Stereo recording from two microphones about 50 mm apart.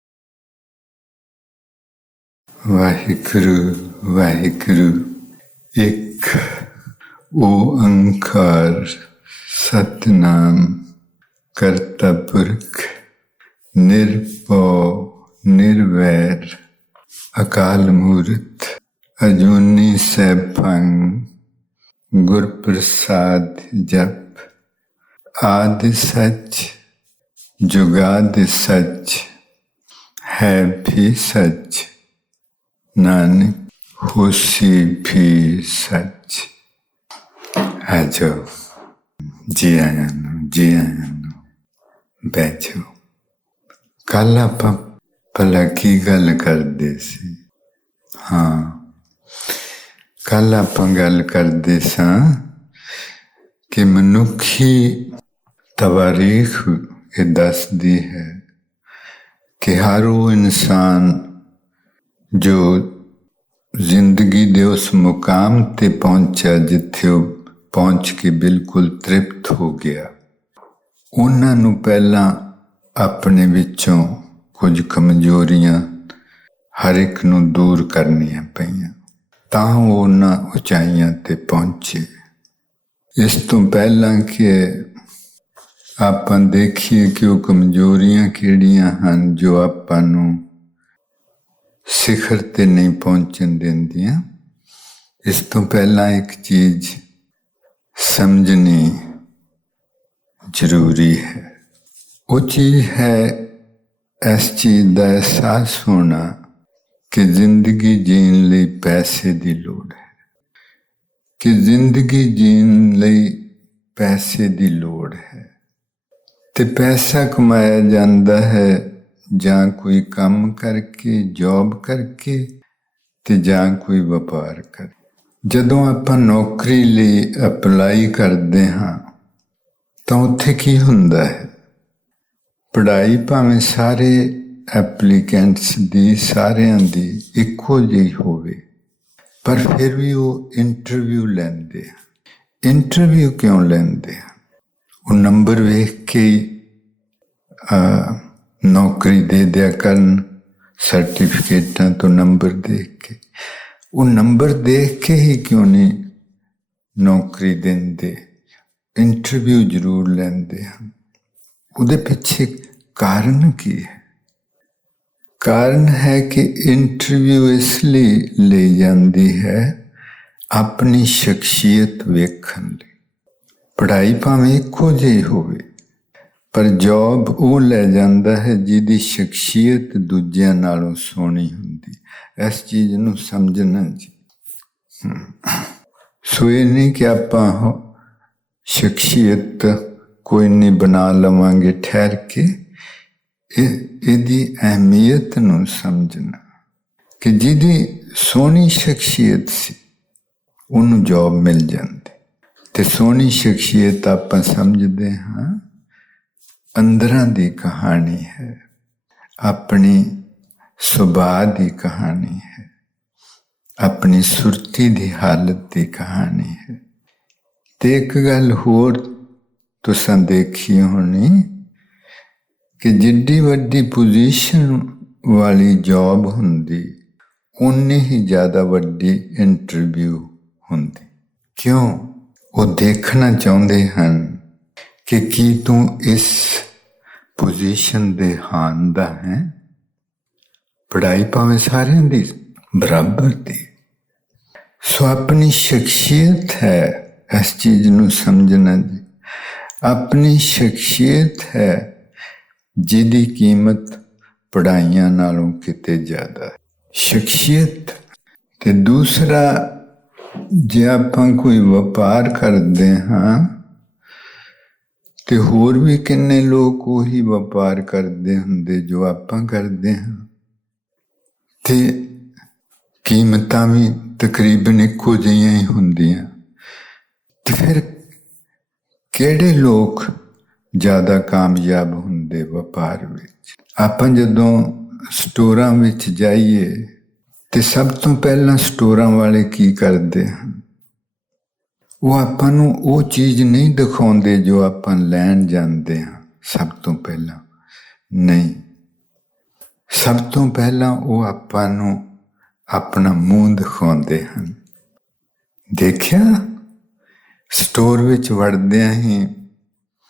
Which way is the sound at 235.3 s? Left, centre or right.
Centre.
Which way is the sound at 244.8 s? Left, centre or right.
Centre.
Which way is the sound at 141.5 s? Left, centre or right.
Centre.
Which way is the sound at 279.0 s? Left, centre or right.
Centre.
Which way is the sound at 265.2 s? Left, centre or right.
Centre.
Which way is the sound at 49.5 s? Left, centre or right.
Centre.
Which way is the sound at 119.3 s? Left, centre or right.
Centre.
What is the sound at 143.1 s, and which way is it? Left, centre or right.
Speech, centre.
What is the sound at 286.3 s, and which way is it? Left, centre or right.
Speech, centre.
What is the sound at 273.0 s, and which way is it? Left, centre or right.
Speech, centre.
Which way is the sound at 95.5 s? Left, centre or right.
Centre.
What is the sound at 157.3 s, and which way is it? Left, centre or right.
Speech, centre.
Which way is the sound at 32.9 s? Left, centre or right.
Centre.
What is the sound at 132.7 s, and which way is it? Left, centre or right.
A man's voice, centre.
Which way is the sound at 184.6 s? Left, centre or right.
Right.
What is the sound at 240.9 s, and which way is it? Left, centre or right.
Speech, right.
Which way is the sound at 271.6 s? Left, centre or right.
Centre.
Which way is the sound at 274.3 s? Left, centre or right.
Centre.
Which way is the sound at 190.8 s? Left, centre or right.
Centre.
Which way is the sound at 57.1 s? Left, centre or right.
Centre.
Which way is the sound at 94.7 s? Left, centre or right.
Centre.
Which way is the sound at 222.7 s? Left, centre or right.
Centre.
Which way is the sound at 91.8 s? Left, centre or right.
Centre.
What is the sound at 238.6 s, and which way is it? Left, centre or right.
Speech, right.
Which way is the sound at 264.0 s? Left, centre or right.
Centre.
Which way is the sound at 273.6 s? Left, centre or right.
Centre.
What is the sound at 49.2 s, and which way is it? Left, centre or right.
Snort, left.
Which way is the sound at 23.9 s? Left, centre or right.
Centre.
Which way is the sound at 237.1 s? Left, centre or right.
Right.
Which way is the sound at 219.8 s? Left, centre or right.
Centre.